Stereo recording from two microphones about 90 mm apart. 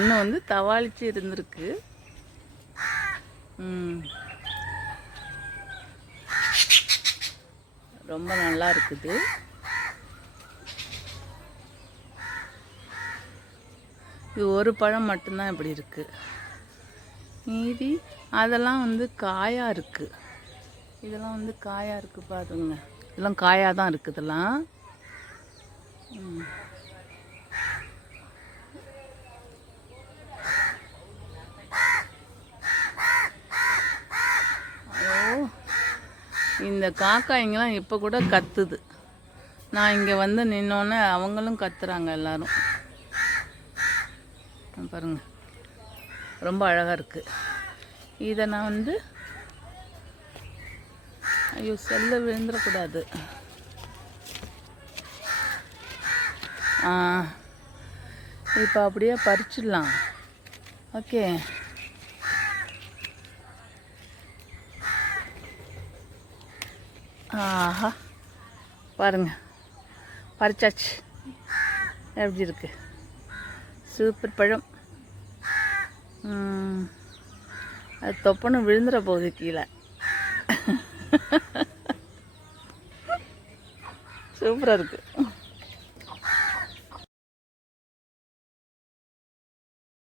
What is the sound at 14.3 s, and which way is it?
Speech, 5° right (ahead or behind).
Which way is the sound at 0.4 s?
15° right (ahead or behind).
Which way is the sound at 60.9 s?
Centre (ahead or behind).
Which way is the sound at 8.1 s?
5° right (ahead or behind).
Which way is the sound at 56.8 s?
10° right (ahead or behind).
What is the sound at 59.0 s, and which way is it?
Speech, centre (ahead or behind).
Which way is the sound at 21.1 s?
35° right (ahead or behind).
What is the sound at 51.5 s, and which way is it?
Speech, centre (ahead or behind).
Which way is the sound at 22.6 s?
25° right (ahead or behind).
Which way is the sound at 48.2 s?
5° left (ahead or behind).